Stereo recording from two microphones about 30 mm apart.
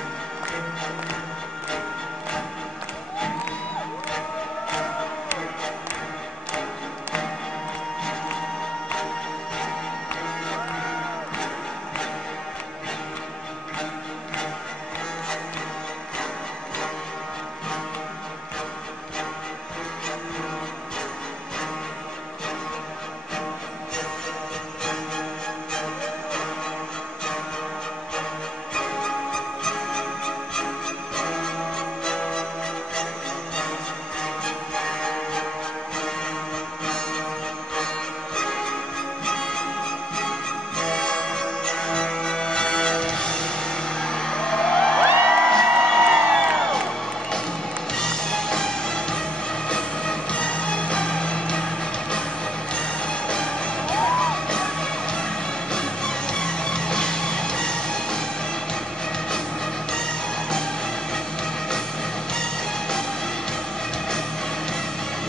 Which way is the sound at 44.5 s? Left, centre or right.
Left.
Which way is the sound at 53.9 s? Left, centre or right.
Left.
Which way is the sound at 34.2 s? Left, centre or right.
Left.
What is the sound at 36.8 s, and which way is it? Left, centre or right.
Music, left.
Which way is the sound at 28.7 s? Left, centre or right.
Left.